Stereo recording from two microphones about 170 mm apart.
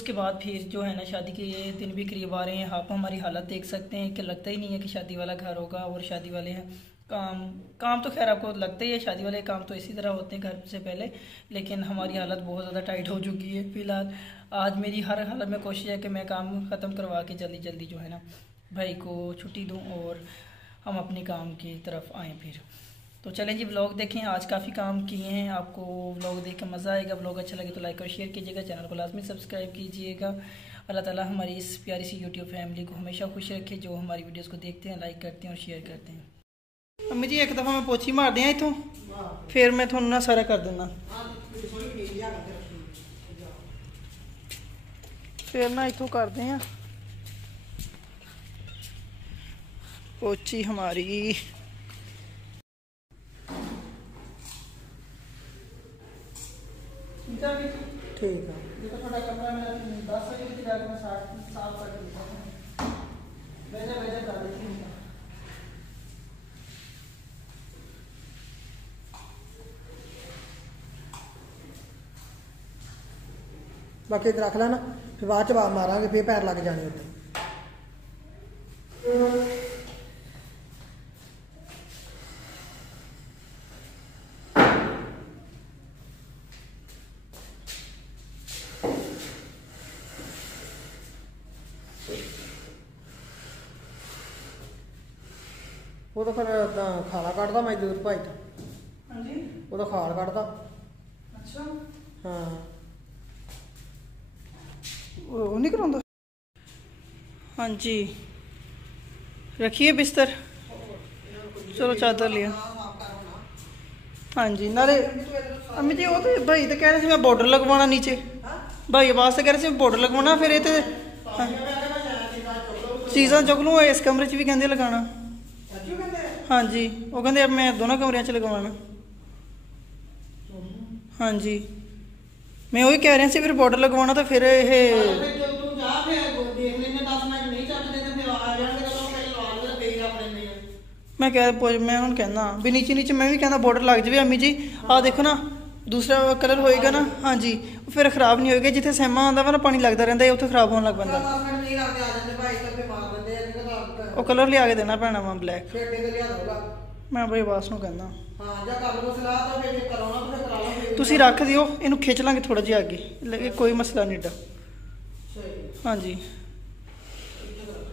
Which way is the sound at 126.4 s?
10° right (ahead or behind).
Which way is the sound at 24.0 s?
5° left (ahead or behind).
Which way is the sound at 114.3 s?
15° right (ahead or behind).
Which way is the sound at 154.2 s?
5° right (ahead or behind).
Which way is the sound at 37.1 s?
5° left (ahead or behind).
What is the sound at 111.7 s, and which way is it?
A woman's voice, 10° right (ahead or behind).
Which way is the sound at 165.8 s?
Centre (ahead or behind).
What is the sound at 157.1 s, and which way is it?
A man's voice, 15° right (ahead or behind).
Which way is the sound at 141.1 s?
15° right (ahead or behind).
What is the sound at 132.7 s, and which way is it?
A man's voice, centre (ahead or behind).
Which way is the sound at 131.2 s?
5° right (ahead or behind).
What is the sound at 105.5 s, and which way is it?
A woman's voice, 5° left (ahead or behind).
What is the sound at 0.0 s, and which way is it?
A man's voice, 5° right (ahead or behind).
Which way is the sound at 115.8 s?
5° left (ahead or behind).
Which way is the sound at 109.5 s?
10° right (ahead or behind).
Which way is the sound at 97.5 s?
25° right (ahead or behind).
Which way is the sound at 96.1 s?
15° right (ahead or behind).